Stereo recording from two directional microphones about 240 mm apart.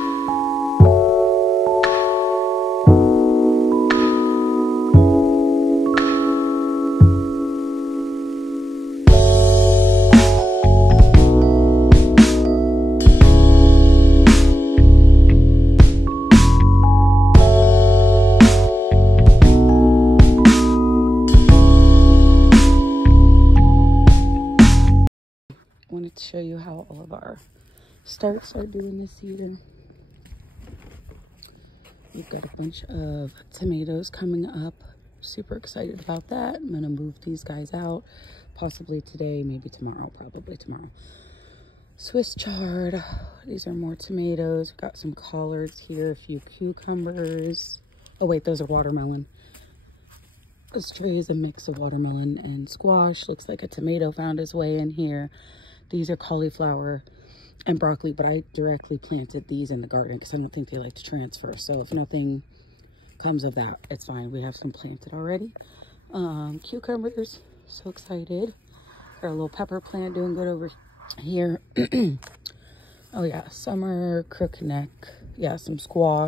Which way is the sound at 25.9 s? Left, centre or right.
Right.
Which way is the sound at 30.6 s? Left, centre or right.
Centre.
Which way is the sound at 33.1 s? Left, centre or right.
Centre.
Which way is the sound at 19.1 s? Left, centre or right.
Centre.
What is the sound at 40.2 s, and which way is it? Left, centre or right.
Speech, left.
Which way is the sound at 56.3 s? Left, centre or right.
Left.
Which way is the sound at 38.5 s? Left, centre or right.
Centre.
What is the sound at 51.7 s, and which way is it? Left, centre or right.
Speech, left.